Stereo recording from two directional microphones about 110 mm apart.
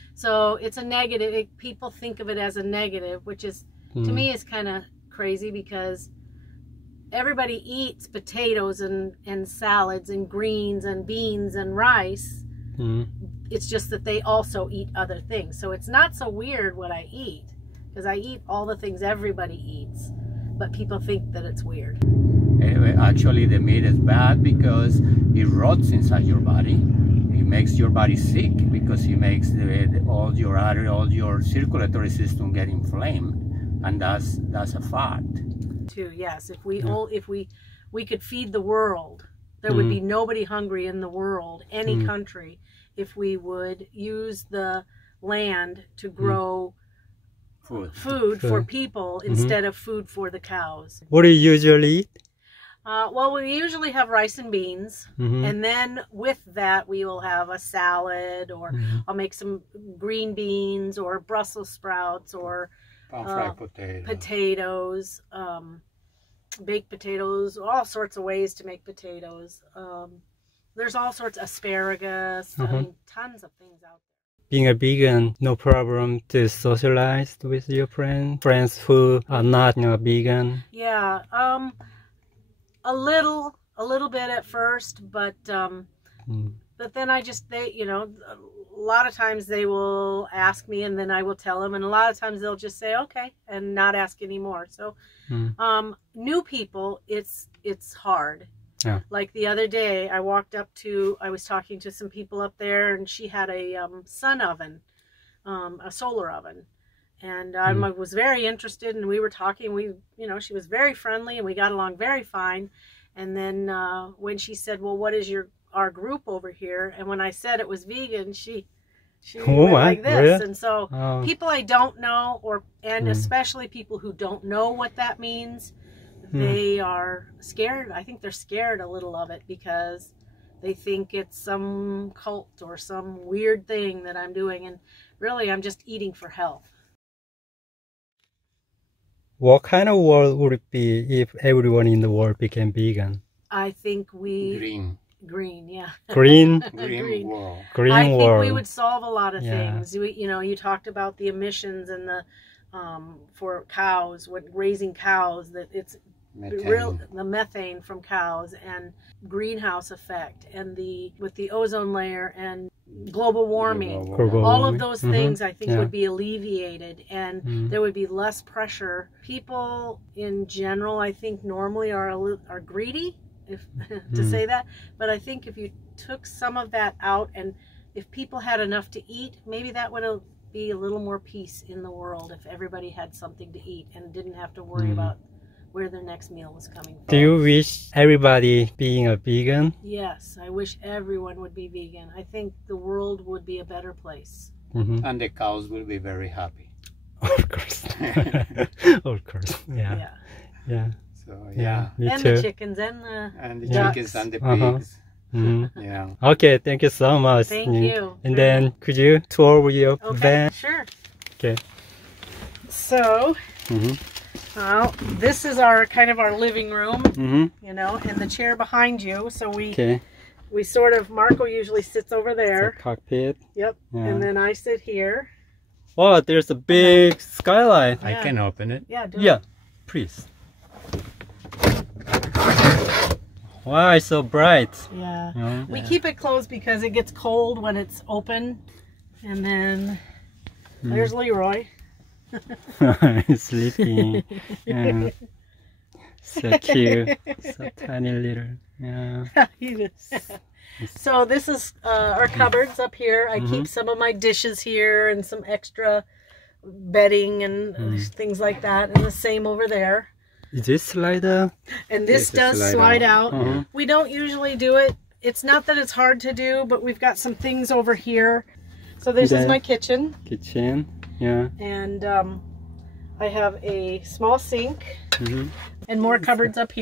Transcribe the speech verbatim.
So it's a negative. It, people think of it as a negative, which is, mm. to me, is kind of crazy because everybody eats potatoes and, and salads and greens and beans and rice. Mm. It's just that they also eat other things. So it's not so weird what I eat because I eat all the things everybody eats, but people think that it's weird. Anyway, actually the meat is bad because it rots inside your body. It makes your body sick because it makes the, all your all your circulatory system get inflamed, and that's that's a fact. Too, yes. If we yeah. all, if we we could feed the world, there mm. would be nobody hungry in the world, any mm. country, if we would use the land to grow mm. food. food Food for people mm-hmm. instead of food for the cows. What do you usually eat? Uh, well, we usually have rice and beans, mm-hmm. and then with that we will have a salad, or mm-hmm. I'll make some green beans or Brussels sprouts or uh, potato. potatoes, um, baked potatoes, all sorts of ways to make potatoes. Um, there's all sorts of asparagus, mm-hmm. I mean, tons of things out there. Being a vegan, no problem to socialize with your friends, friends who are not, you know, vegan. Yeah. Um, A little, a little bit at first, but um, mm. but then I just, they, you know, a lot of times they will ask me and then I will tell them, and a lot of times they'll just say, okay, and not ask anymore. So mm. um, new people, it's, it's hard. Yeah. Like the other day I walked up to, I was talking to some people up there, and she had a um, sun oven, um, a solar oven. And I mm. was very interested, and we were talking. We, you know, she was very friendly, and we got along very fine. And then uh, when she said, "Well, what is your our group over here?" and when I said it was vegan, she she oh, went like this. Really? And so oh. people I don't know, or and mm. especially people who don't know what that means, mm. they are scared. I think they're scared a little of it because they think it's some cult or some weird thing that I'm doing, and really, I'm just eating for health. What kind of world would it be if everyone in the world became vegan? I think we... Green. Green, yeah. Green? Green, Green world. Green I think world. we would solve a lot of yeah. things. We, you know, you talked about the emissions and the, um, for cows, what raising cows, that it's methane. real, the methane from cows, and greenhouse effect, and the, with the ozone layer, and global warming. Global all warming. of those mm-hmm. things I think yeah. would be alleviated, and mm. there would be less pressure. People in general, I think, normally are a, are greedy, if to mm. say that, but I think if you took some of that out, and if people had enough to eat, maybe that would be a little more peace in the world, if everybody had something to eat and didn't have to worry mm. about where their next meal was coming from. Do you wish everybody being a vegan? Yes, I wish everyone would be vegan. I think the world would be a better place. Mm-hmm. And the cows will be very happy. Of course. Of course, yeah. Yeah. yeah. So, yeah. yeah and too. the chickens and the And the ducks. chickens and the pigs. Uh-huh. Mm-hmm. Yeah. Okay, thank you so much. Thank mm. you. And then, could you tour with your okay, van? Sure. Okay. So, mm-hmm. Well, this is our kind of our living room, mm-hmm. you know, and the chair behind you. So we okay. we sort of, Marco usually sits over there. It's a cockpit. Yep. Yeah. And then I sit here. Oh, there's a big then, skylight. Yeah. I can open it. Yeah, do yeah, it. please. Wow, it's so bright. Yeah. yeah. We yeah. keep it closed because it gets cold when it's open. And then mm. there's Leroy. He's sleeping. Yeah. So cute. So tiny little. Yeah. So this is uh, our cupboards up here. I mm-hmm. keep some of my dishes here and some extra bedding and mm. things like that. And the same over there. Is this slide out? And this yes, does slide, slide out. out. Uh-huh. We don't usually do it. It's not that it's hard to do, but we've got some things over here. So this then, is my kitchen. Kitchen. Yeah. And um, I have a small sink mm-hmm. and more cupboards up here.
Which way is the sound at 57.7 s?
45° left (ahead or behind).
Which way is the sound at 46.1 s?
20° left (ahead or behind).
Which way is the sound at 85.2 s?
35° left (ahead or behind).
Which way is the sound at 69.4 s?
25° left (ahead or behind).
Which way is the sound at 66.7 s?
35° left (ahead or behind).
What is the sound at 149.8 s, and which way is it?
Speech, 30° left (ahead or behind).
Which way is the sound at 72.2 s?
20° left (ahead or behind).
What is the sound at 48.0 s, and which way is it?
Speech, 25° left (ahead or behind).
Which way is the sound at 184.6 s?
20° left (ahead or behind).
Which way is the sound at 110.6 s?
20° left (ahead or behind).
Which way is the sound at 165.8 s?
30° left (ahead or behind).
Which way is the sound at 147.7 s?
20° left (ahead or behind).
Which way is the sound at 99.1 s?
40° left (ahead or behind).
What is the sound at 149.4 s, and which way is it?
Speech, 10° left (ahead or behind).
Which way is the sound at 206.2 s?
10° left (ahead or behind).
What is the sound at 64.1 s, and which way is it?
Speech, 35° left (ahead or behind).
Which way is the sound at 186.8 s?
10° left (ahead or behind).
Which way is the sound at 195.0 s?
30° right (ahead or behind).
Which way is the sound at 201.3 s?
30° right (ahead or behind).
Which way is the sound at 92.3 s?
25° left (ahead or behind).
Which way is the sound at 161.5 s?
30° left (ahead or behind).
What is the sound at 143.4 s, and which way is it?
Speech, 30° left (ahead or behind).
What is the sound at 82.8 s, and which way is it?
Speech, 25° left (ahead or behind).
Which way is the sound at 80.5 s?
35° left (ahead or behind).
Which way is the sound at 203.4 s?
30° right (ahead or behind).